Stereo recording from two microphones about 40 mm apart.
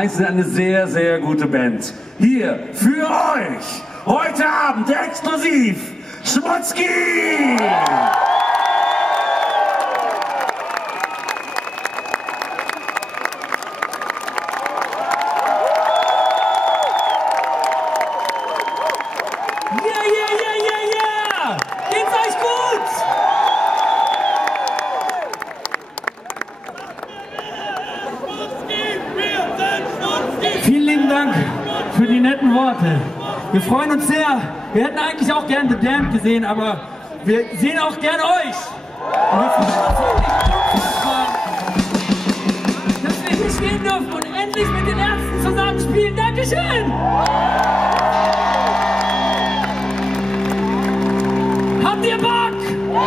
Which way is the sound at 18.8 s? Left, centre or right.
Left.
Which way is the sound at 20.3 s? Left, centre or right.
Centre.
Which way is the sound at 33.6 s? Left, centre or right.
Centre.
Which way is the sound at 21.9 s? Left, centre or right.
Centre.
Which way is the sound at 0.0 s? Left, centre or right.
Centre.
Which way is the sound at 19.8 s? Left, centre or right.
Centre.